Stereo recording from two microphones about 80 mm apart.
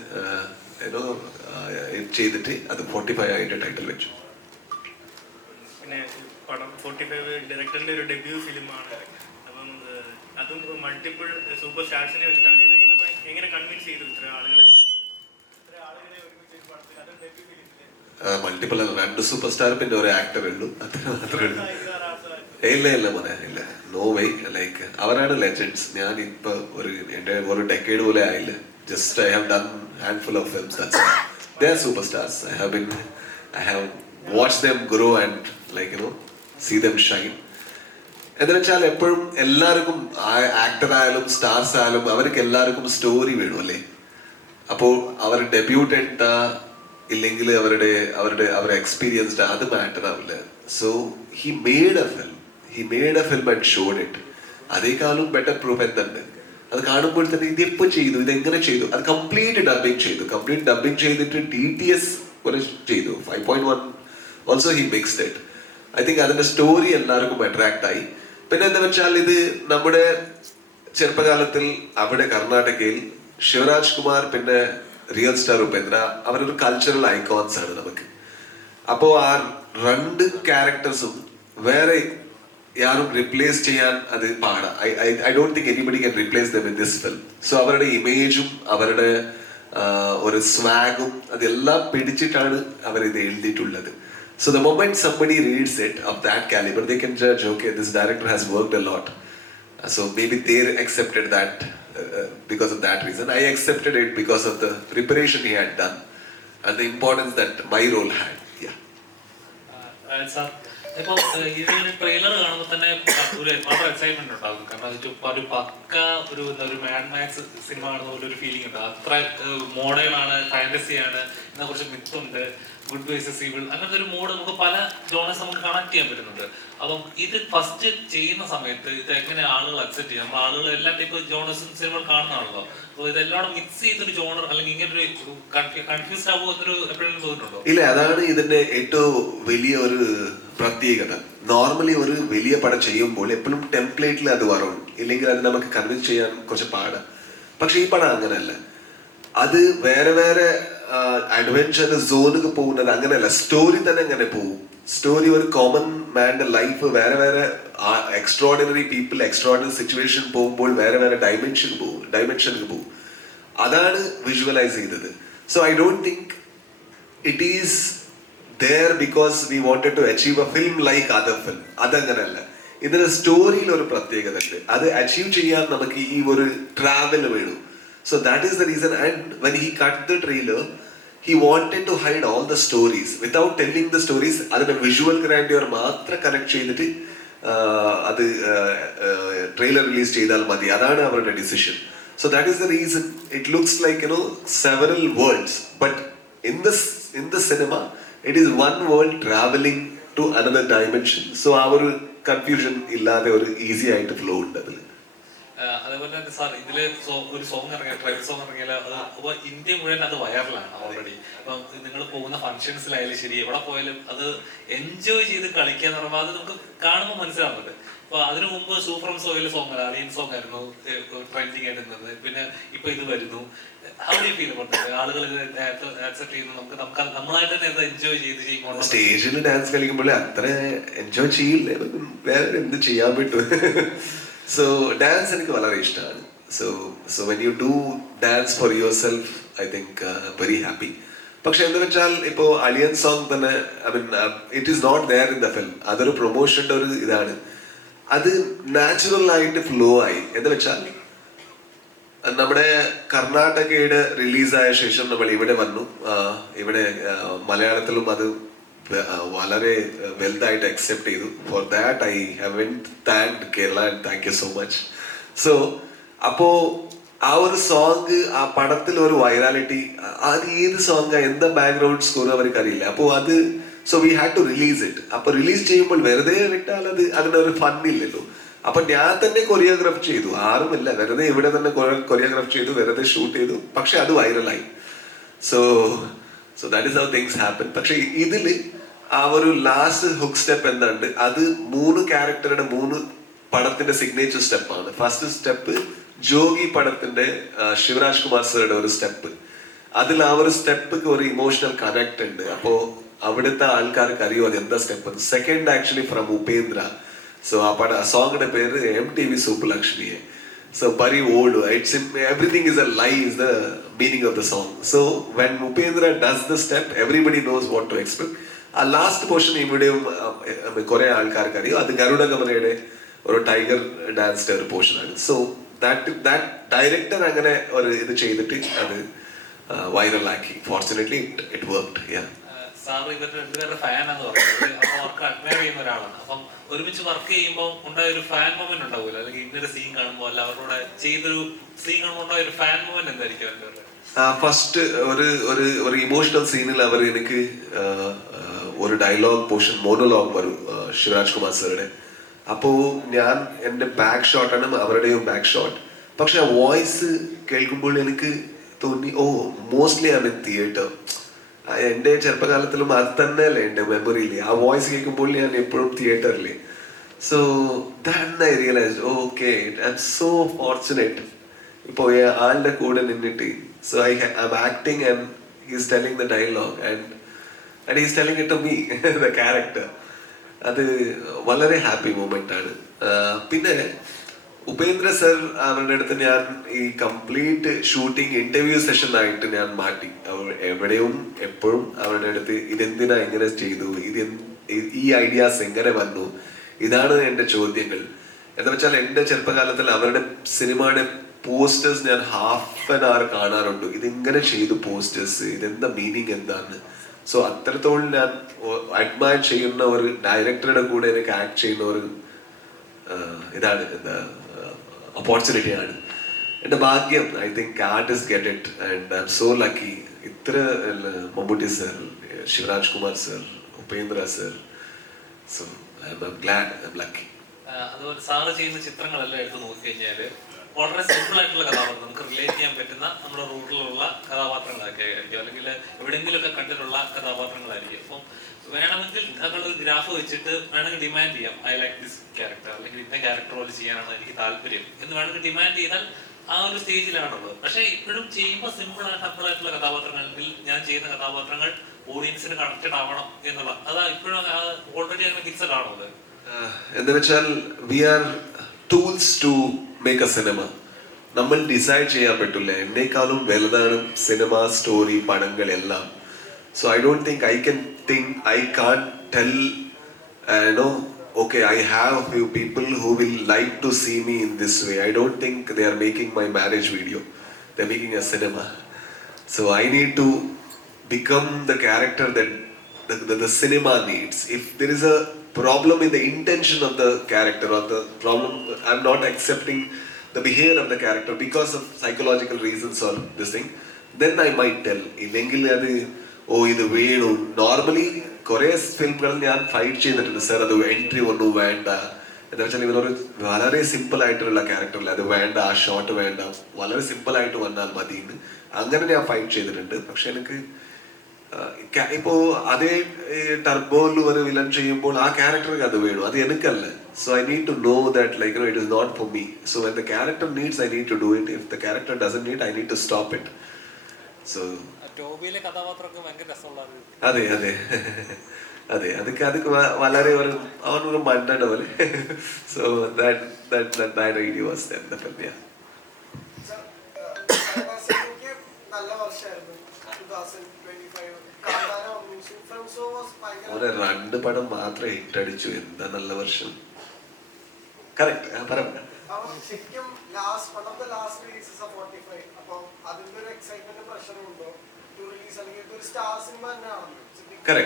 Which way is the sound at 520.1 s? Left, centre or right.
Right.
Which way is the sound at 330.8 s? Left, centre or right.
Left.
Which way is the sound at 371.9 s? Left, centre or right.
Right.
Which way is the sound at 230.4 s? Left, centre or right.
Right.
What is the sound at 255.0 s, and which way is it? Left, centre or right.
A man's voice, right.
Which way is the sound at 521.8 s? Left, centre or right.
Right.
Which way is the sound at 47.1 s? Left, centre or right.
Right.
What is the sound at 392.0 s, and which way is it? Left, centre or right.
A man's voice, right.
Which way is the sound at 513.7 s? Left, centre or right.
Right.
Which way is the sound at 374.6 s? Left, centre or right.
Right.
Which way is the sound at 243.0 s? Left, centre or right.
Right.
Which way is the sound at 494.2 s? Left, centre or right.
Right.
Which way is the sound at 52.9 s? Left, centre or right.
Right.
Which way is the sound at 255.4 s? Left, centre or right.
Right.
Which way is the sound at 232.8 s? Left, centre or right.
Right.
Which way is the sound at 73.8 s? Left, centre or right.
Right.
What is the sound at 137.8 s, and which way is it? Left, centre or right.
Speech, right.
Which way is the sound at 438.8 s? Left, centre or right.
Right.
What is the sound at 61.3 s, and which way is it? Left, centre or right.
A man's voice, left.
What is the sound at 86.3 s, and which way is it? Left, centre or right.
A man's voice, left.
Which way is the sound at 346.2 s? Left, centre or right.
Right.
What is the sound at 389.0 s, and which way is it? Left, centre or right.
Speech, right.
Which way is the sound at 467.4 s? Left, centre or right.
Right.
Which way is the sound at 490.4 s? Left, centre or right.
Right.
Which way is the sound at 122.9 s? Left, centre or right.
Right.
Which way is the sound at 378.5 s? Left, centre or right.
Right.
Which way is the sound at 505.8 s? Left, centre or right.
Right.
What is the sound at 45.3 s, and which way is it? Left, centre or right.
Speech, right.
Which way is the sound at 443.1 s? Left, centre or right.
Right.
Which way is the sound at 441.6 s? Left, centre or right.
Right.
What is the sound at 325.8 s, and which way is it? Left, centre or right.
A man's voice, right.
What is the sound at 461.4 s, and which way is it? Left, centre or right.
A man's voice, right.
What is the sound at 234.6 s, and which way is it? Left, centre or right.
A man's voice, right.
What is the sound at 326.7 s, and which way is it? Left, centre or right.
A man's voice, left.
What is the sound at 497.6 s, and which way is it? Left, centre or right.
Speech, right.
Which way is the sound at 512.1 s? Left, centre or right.
Right.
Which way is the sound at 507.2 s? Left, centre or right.
Right.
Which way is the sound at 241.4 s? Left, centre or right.
Left.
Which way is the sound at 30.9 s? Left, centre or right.
Left.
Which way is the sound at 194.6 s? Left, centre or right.
Right.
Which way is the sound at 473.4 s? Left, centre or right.
Right.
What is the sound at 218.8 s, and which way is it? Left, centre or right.
Speech, left.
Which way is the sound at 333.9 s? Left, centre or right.
Right.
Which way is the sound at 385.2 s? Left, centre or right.
Right.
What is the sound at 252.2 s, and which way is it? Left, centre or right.
A man's voice, right.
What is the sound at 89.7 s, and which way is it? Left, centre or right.
A man's voice, right.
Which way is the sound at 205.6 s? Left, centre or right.
Right.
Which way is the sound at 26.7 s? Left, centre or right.
Right.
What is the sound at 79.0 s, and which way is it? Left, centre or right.
A man's voice, right.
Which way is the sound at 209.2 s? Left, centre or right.
Right.